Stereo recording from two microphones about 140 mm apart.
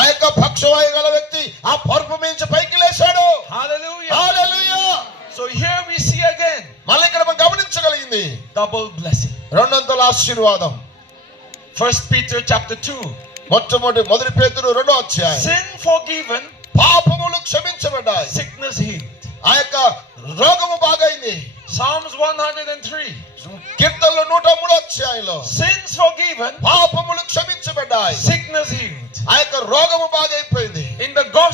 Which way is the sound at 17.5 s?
15° left (ahead or behind).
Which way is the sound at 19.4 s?
15° left (ahead or behind).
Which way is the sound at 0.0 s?
20° left (ahead or behind).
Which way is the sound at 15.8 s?
15° left (ahead or behind).